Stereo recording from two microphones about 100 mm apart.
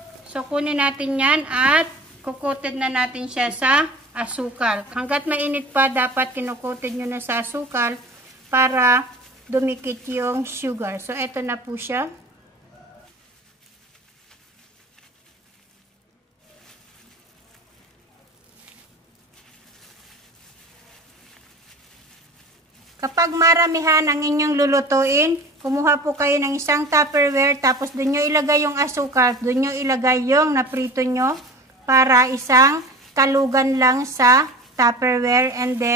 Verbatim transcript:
So, kunin natin yan at kukoted na natin siya sa asukal. Hanggat mainit pa, dapat kinukoted nyo na sa asukal para dumikit yung sugar. So, eto na po siya. Kapag maramihan ang inyong lulutuin, kumuha po kayo ng isang Tupperware, tapos doon nyo ilagay yung asukal, doon nyo ilagay yung naprito nyo para isang kalugan lang sa Tupperware, and then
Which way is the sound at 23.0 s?
35° right (ahead or behind).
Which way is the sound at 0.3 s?
10° right (ahead or behind).